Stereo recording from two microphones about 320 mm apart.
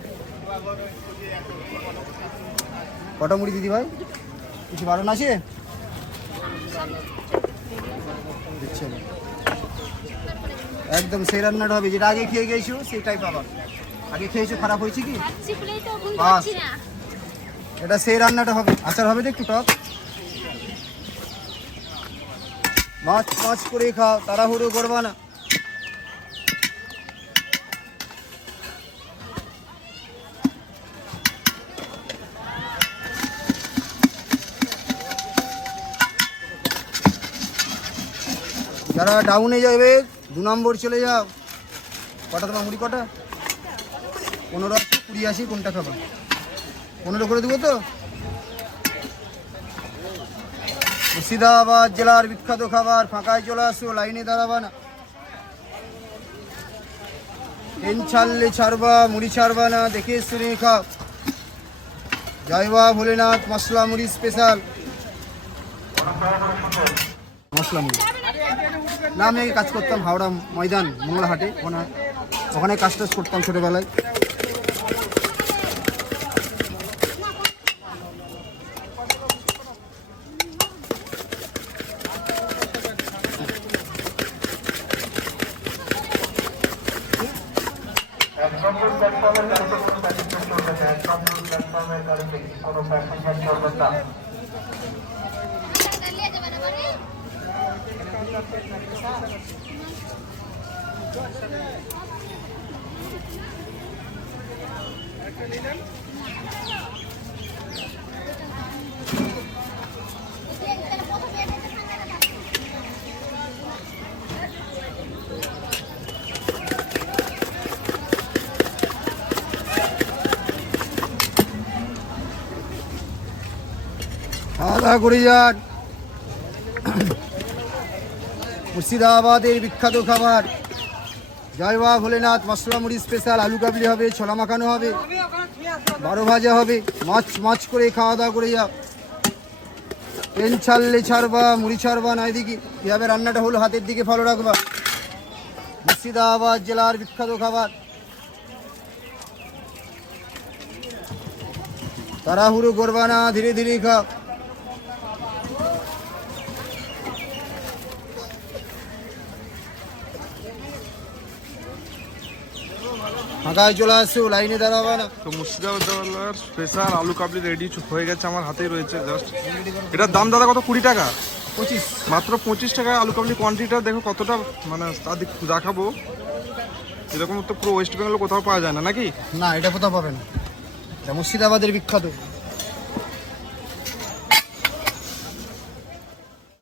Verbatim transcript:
কটা মুড়ি দিদি ভাই? কিছু বারণ আছে? দিচ্ছেন একদম সেই রান্নাটা হবে যেটা আগে খেয়ে গেছো সেটাই পাবা। আগে খেয়েছো খারাপ হয়েছে কি? বাস এটা সেই রান্নাটা হবে। আচার হবে একটু টক। মাছ মাছ করে খাও, তাড়াহুড়ো করবা না। যারা ডাউনে যাবে দু নম্বর চলে যাও। কটা তোমার মুড়ি কটা? পনেরো আশি কুড়ি আশি কোনটা খাবা? পনেরো করে দেবো তো। মুর্শিদাবাদ জেলার বিখ্যাত খাবার। ফাঁকায় চলে আসো, লাইনে দাঁড়াবা না। ট্রেন ছাড়লে ছাড়বা, মুড়ি ছাড়বা না, দেখে শুনে খাও। জয় বাবা ভোলেনাথ মশলা মুড়ি স্পেশাল। মশলা মুড়ি না, আমি কাজ করতাম হাওড়া ময়দান মংলাহাটে, ওখানে ওখানে কাজ টাজ করতাম ছোটোবেলায়। খাওয়া করে যান। মুর্শিদাবাদের বিখ্যাত খাবার জয় বাবা ভোলেনাথ মশলা মুড়ি স্পেশাল। আলু কাবলি হবে, ছোলা মাখানো হবে, বারো ভাজা হবে। মাছ মাছ করে খাওয়া দাওয়া করে যাও। ট্রেন ছাড়লে ছাড়বা, মুড়ি ছাড়বা না। এদিকে কীভাবে রান্নাটা হলো হাতের দিকে ফলো রাখবা। মুর্শিদাবাদ জেলার বিখ্যাত খাবার। তাড়াহুড়ো করবা না, ধীরে ধীরে খাও। ফাঁকায় চলে আসো, লাইনে দাঁড়াবা না। তো মুর্শিদাবাদ জেলার স্পেশাল আলু কাবলি রেডি হয়ে গেছে, আমার হাতেই রয়েছে জাস্ট। এটার দাম দাদা কত? কুড়ি টাকা? পঁচিশ, মাত্র পঁচিশ টাকা আলু কাবলি। কোয়ান্টিটিটা দেখো কতটা, মানে তাদের দেখাবো। এরকম তো পুরো ওয়েস্ট বেঙ্গলে কোথাও পাওয়া যায় না নাকি? না, এটা কোথাও পাবে না, এটা মুর্শিদাবাদের বিখ্যাত।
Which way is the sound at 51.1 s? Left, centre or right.
Centre.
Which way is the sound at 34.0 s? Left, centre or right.
Centre.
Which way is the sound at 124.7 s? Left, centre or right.
Centre.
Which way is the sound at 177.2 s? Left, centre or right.
Centre.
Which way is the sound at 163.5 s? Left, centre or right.
Centre.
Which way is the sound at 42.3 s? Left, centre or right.
Centre.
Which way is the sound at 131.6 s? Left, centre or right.
Centre.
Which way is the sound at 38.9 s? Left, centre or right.
Centre.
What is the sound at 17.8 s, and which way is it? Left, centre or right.
Speech, centre.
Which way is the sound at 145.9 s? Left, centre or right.
Centre.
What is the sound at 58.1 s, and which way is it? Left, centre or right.
Speech, centre.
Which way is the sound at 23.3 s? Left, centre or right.
Centre.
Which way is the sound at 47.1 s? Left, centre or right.
Centre.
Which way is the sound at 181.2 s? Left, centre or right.
Centre.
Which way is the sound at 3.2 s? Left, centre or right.
Centre.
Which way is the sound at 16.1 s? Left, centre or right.
Centre.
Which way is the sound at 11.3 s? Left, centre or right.
Centre.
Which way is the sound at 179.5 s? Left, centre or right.
Centre.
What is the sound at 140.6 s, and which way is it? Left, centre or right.
Speech, centre.